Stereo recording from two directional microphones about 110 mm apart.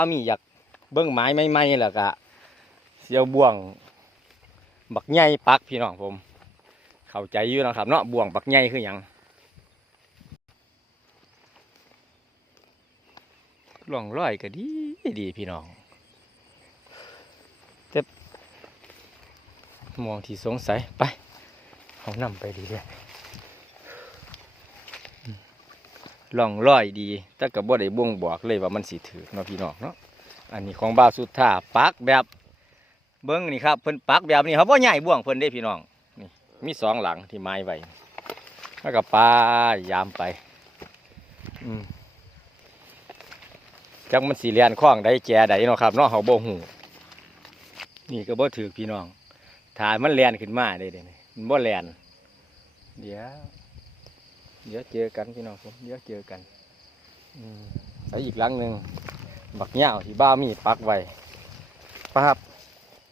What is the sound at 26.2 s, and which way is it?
Speech, 10° right (ahead or behind).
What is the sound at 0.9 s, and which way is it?
Speech, 45° left (ahead or behind).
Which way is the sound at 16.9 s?
35° left (ahead or behind).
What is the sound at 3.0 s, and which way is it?
Speech, 25° right (ahead or behind).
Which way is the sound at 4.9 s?
10° left (ahead or behind).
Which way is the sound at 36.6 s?
10° right (ahead or behind).